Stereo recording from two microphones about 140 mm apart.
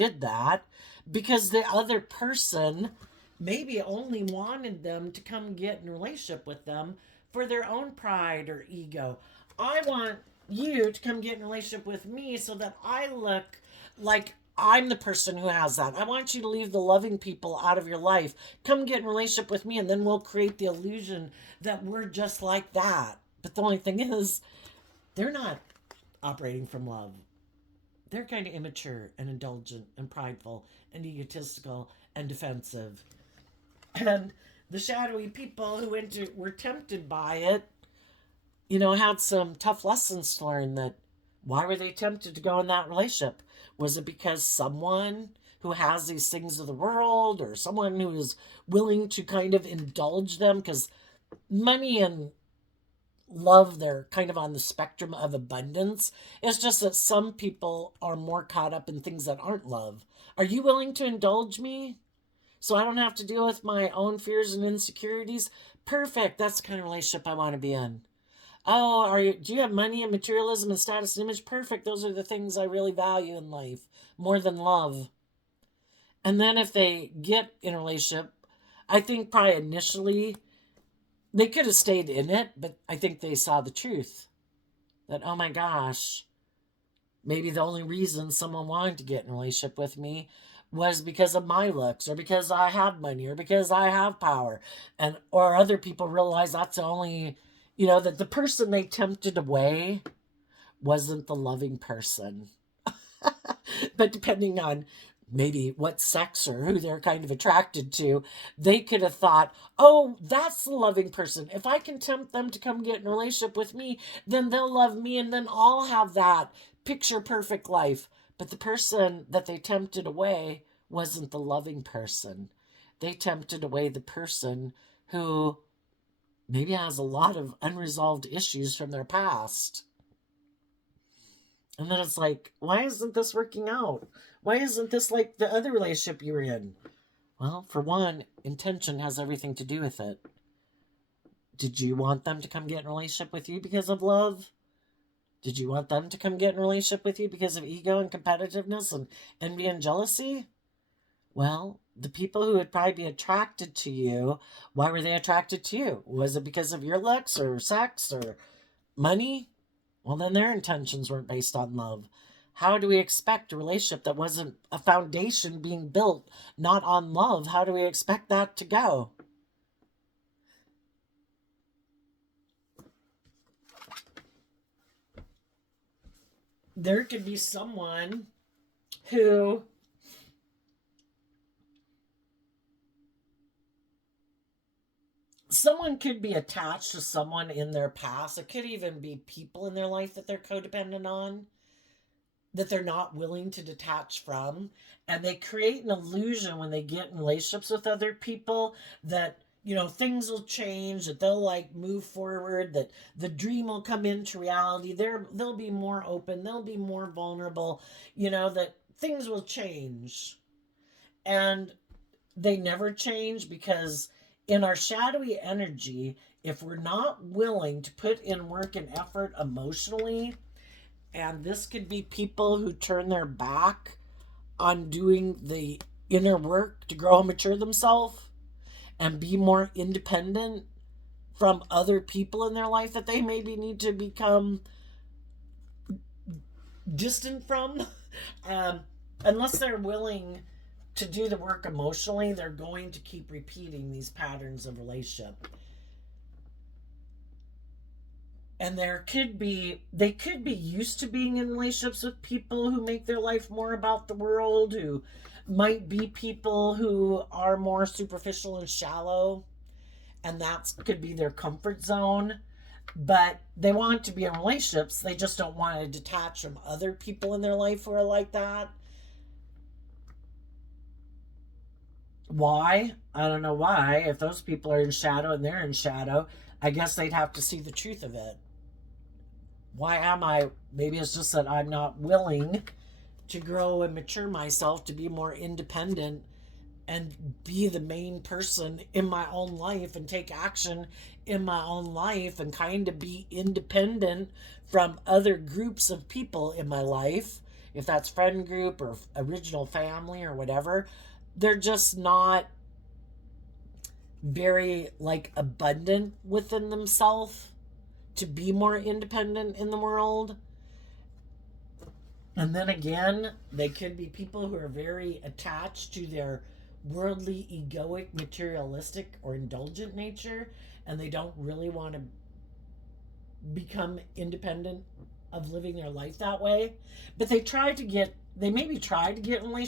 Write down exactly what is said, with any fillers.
did that because the other person maybe only wanted them to come get in a relationship with them for their own pride or ego. I want you to come get in a relationship with me so that I look like I'm the person who has that. I want you to leave the loving people out of your life. Come get in a relationship with me, and then we'll create the illusion that we're just like that. But the only thing is, they're not operating from love. They're kind of immature and indulgent and prideful and egotistical and defensive. And the shadowy people who went to, were tempted by it, you know, had some tough lessons to learn. That why were they tempted to go in that relationship? Was it because someone who has these things of the world, or someone who is willing to kind of indulge them? Because money and love, they're kind of on the spectrum of abundance. It's just that some people are more caught up in things that aren't love. Are you willing to indulge me so I don't have to deal with my own fears and insecurities? Perfect. That's the kind of relationship I want to be in. Oh, are you, do you have money and materialism and status and image? Perfect. Those are the things I really value in life more than love. And then if they get in a relationship, I think probably initially they could have stayed in it, but I think they saw the truth. That, oh my gosh, maybe the only reason someone wanted to get in a relationship with me was because of my looks, or because I have money, or because I have power. And or other people realize that's the only, you know, that the person they tempted away wasn't the loving person. But depending on maybe what sex or who they're kind of attracted to, they could have thought, oh, that's the loving person. If I can tempt them to come get in a relationship with me, then they'll love me, and then I'll have that picture perfect life. But the person that they tempted away wasn't the loving person. They tempted away the person who maybe has a lot of unresolved issues from their past. And then it's like, why isn't this working out? Why isn't this like the other relationship you were in? Well, for one, intention has everything to do with it. Did you want them to come get in a relationship with you because of love? Did you want them to come get in a relationship with you because of ego and competitiveness and envy and jealousy? Well, the people who would probably be attracted to you, why were they attracted to you? Was it because of your looks or sex or money? Well, then their intentions weren't based on love. How do we expect a relationship that wasn't a foundation being built, not on love? How do we expect that to go? There could be someone who someone could be attached to someone in their past. It could even be people in their life that they're codependent on, that they're not willing to detach from. And they create an illusion when they get in relationships with other people that, you know, things will change, that they'll like move forward, that the dream will come into reality. They're, they'll be more open. They'll be more vulnerable, you know, that things will change. And they never change, because in our shadowy energy, if we're not willing to put in work and effort emotionally, and this could be people who turn their back on doing the inner work to grow and mature themselves and be more independent from other people in their life that they maybe need to become distant from. Um, unless they're willing to do the work emotionally, they're going to keep repeating these patterns of relationship. And there could be, they could be used to being in relationships with people who make their life more about the world, who might be people who are more superficial and shallow, and that could be their comfort zone. But they want to be in relationships. They just don't want to detach from other people in their life who are like that. Why? I don't know why. If those people are in shadow and they're in shadow, I guess they'd have to see the truth of it. Why am I? Maybe it's just that I'm not willing to grow and mature myself to be more independent and be the main person in my own life and take action in my own life and kind of be independent from other groups of people in my life. If that's friend group or original family or whatever, they're just not very like abundant within themselves to be more independent in the world. And then again, they could be people who are very attached to their worldly, egoic, materialistic, or indulgent nature, and they don't really want to become independent of living their life that way. But they try to get, they maybe try to get in relationships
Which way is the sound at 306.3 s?
45° right (ahead or behind).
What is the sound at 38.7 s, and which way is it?
Speech, 40° right (ahead or behind).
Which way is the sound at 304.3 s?
45° right (ahead or behind).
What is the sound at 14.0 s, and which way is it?
Speech, 45° right (ahead or behind).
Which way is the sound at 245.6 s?
50° right (ahead or behind).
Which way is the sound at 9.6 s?
50° right (ahead or behind).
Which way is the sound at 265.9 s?
50° right (ahead or behind).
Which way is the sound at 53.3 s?
40° right (ahead or behind).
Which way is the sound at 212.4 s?
45° right (ahead or behind).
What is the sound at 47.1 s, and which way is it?
Speech, 40° right (ahead or behind).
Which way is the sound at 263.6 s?
35° right (ahead or behind).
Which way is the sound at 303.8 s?
45° right (ahead or behind).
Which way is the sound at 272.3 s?
35° right (ahead or behind).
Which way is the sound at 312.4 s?
25° right (ahead or behind).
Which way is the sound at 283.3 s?
60° right (ahead or behind).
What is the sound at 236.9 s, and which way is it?
Speech, 60° right (ahead or behind).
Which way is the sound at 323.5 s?
60° right (ahead or behind).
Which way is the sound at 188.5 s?
50° right (ahead or behind).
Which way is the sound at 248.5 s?
45° right (ahead or behind).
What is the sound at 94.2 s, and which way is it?
Speech, 40° right (ahead or behind).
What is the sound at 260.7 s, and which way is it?
Speech, 35° right (ahead or behind).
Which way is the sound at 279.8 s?
45° right (ahead or behind).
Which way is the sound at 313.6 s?
65° right (ahead or behind).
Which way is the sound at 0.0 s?
35° right (ahead or behind).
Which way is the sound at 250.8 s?
40° right (ahead or behind).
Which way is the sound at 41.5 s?
35° right (ahead or behind).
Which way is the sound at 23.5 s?
45° right (ahead or behind).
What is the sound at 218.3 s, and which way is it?
Speech, 30° right (ahead or behind).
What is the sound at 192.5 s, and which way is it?
Speech, 50° right (ahead or behind).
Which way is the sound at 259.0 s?
50° right (ahead or behind).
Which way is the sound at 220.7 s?
80° right.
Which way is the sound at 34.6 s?
60° right (ahead or behind).